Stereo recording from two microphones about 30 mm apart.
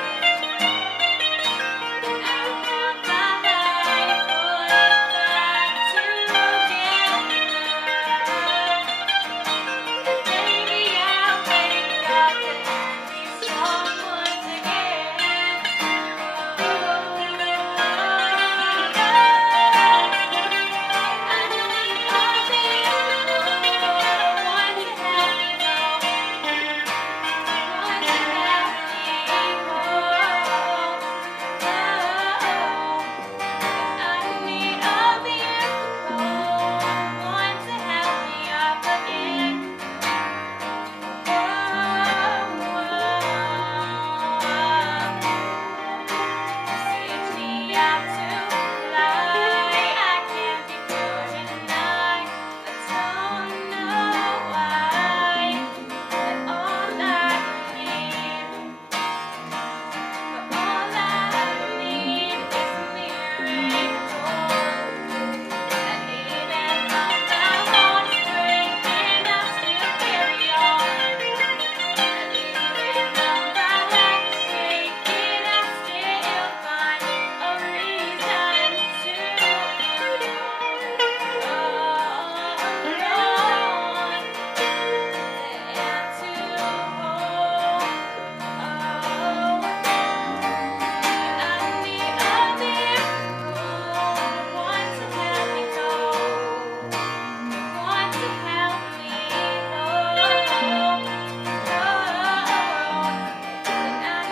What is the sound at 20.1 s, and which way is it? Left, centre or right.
Music, centre.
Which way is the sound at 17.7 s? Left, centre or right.
Right.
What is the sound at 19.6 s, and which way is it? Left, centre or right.
Music, centre.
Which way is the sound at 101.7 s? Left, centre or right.
Centre.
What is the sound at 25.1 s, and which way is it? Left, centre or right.
Music, centre.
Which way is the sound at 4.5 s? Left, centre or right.
Centre.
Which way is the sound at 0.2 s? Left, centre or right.
Centre.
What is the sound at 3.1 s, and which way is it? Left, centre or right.
Music, centre.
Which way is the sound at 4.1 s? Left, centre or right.
Left.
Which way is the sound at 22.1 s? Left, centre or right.
Centre.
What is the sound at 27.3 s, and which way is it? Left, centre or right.
Music, centre.